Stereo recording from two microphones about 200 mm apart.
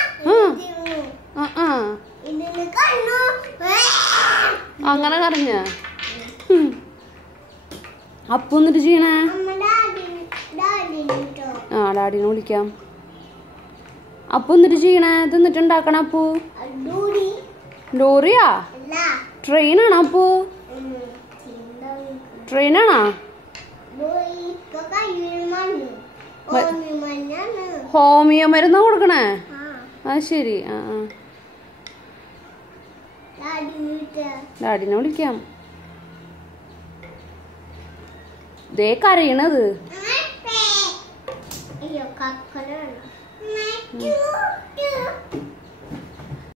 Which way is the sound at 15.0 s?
25° left (ahead or behind).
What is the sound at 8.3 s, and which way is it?
Singing, 25° left (ahead or behind).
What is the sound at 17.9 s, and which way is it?
A woman's voice, 15° left (ahead or behind).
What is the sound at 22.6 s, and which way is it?
A woman's voice, 15° left (ahead or behind).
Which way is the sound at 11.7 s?
15° left (ahead or behind).